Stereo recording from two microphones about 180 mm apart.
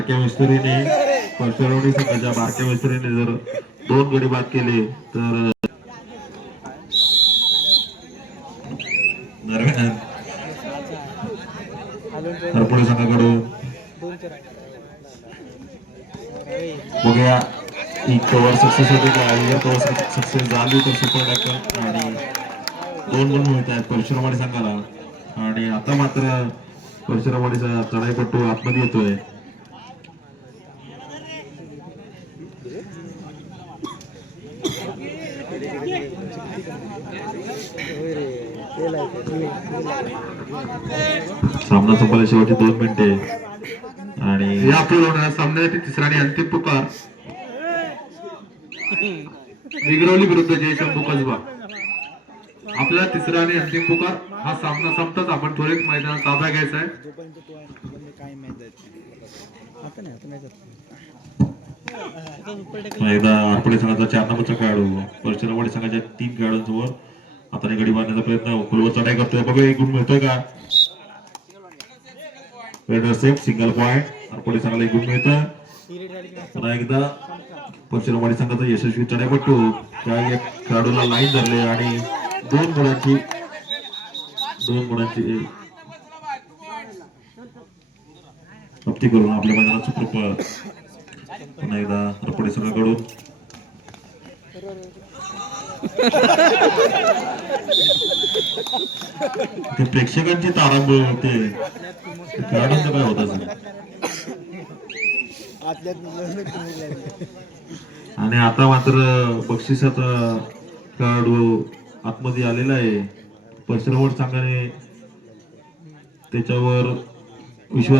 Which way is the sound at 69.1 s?
55° left (ahead or behind).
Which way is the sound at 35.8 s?
70° left (ahead or behind).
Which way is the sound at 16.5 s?
55° left (ahead or behind).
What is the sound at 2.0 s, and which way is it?
A man's voice, 15° left (ahead or behind).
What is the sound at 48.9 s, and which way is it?
Speech, 35° right (ahead or behind).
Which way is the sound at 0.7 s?
65° left (ahead or behind).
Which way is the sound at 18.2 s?
55° left (ahead or behind).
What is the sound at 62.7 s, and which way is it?
A man's voice, 35° left (ahead or behind).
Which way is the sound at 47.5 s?
55° right (ahead or behind).